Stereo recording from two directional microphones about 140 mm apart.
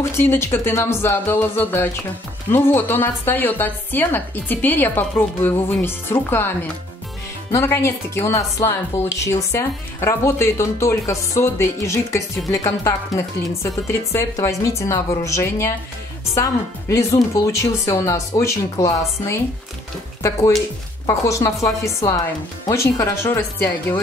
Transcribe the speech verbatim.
Ух, Тиночка, ты нам задала задачу. Ну вот, он отстает от стенок, и теперь я попробую его вымесить руками. Но наконец-таки у нас слайм получился. Работает он только с содой и жидкостью для контактных линз. Этот рецепт возьмите на вооружение. Сам лизун получился у нас очень классный. Такой, похож на флаффи слайм. Очень хорошо растягивает.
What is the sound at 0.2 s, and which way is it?
Speech, 15° left (ahead or behind).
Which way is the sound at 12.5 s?
20° left (ahead or behind).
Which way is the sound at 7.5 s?
20° left (ahead or behind).